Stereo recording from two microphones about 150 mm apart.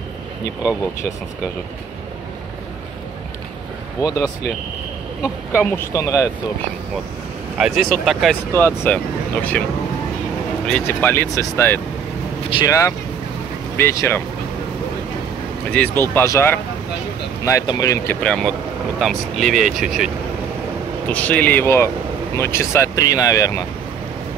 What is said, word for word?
Не пробовал, честно скажу. Водоросли. Ну, кому что нравится, в общем. Вот. А здесь вот такая ситуация. В общем, видите, полиция стоит. Вчера вечером здесь был пожар на этом рынке, прям вот, вот там левее чуть-чуть. Тушили его, ну, часа три, наверное.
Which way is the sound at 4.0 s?
25° left (ahead or behind).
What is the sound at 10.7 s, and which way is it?
Speech, 15° left (ahead or behind).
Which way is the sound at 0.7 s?
20° left (ahead or behind).